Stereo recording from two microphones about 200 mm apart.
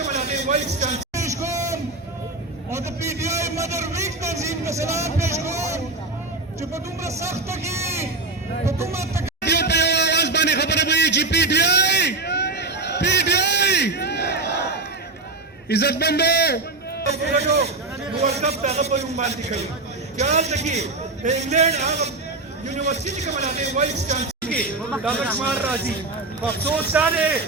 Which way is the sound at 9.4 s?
60° left (ahead or behind).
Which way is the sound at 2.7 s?
15° right (ahead or behind).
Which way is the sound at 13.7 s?
55° left (ahead or behind).